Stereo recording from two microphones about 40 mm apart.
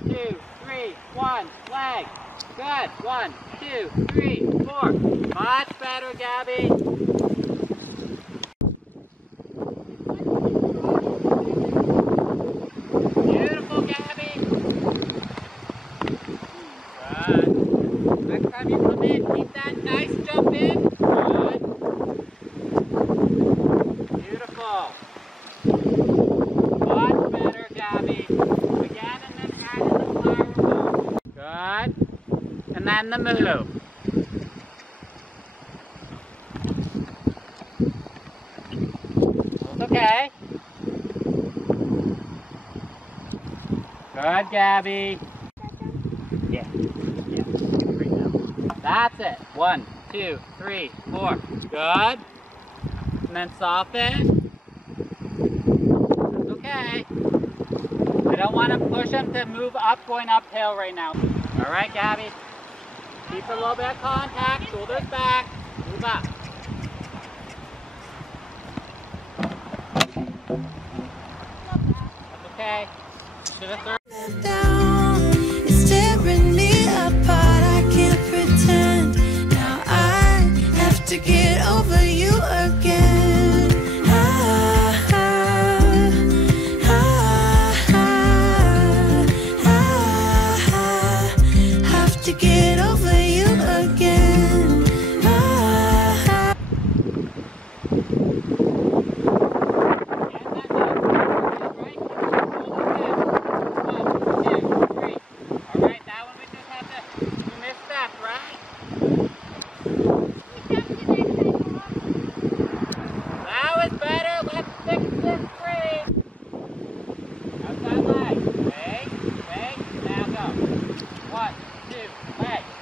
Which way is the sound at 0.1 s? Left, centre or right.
Right.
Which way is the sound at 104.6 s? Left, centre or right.
Left.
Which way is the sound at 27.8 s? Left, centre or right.
Centre.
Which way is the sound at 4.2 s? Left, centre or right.
Centre.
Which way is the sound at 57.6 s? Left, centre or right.
Left.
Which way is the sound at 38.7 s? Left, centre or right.
Centre.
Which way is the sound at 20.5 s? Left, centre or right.
Centre.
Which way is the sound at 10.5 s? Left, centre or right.
Left.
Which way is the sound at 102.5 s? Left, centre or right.
Centre.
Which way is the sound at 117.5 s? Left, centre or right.
Left.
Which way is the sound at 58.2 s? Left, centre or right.
Left.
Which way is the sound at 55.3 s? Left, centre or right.
Right.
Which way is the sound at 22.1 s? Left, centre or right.
Left.